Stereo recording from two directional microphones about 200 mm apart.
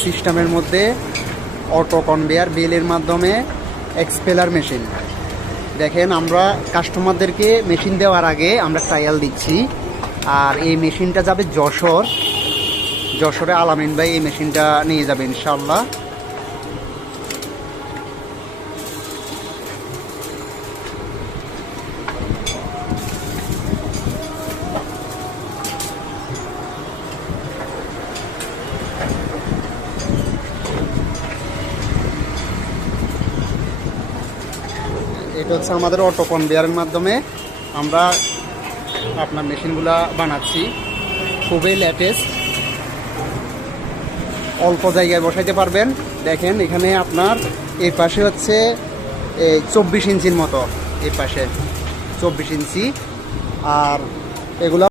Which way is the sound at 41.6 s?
25° right (ahead or behind).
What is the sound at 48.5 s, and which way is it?
Speech, 20° left (ahead or behind).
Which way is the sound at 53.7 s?
15° left (ahead or behind).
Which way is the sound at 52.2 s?
5° left (ahead or behind).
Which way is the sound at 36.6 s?
5° left (ahead or behind).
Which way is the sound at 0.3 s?
10° right (ahead or behind).